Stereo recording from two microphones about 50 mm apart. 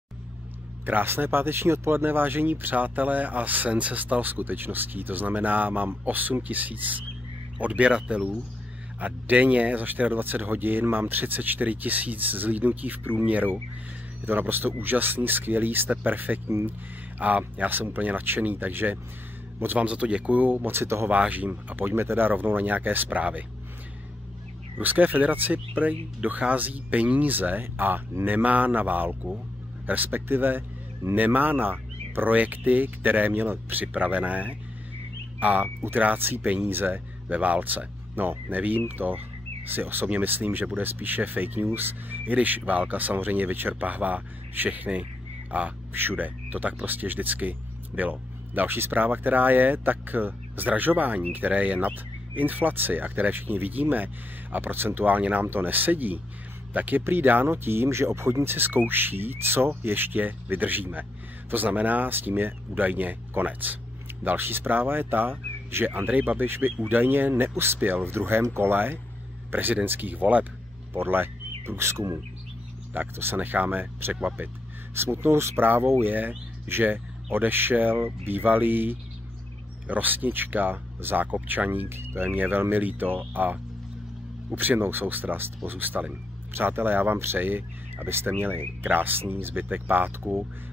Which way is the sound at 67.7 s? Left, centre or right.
Right.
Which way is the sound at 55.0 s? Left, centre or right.
Right.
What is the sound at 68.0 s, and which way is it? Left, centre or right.
Speech, right.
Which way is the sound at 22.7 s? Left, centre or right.
Right.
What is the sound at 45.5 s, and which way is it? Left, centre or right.
Speech, right.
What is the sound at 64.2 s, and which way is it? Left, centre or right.
Speech, right.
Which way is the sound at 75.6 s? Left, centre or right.
Right.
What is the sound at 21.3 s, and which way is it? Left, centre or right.
Speech, right.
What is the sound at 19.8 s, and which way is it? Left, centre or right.
Speech, right.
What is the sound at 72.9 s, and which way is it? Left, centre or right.
Speech, right.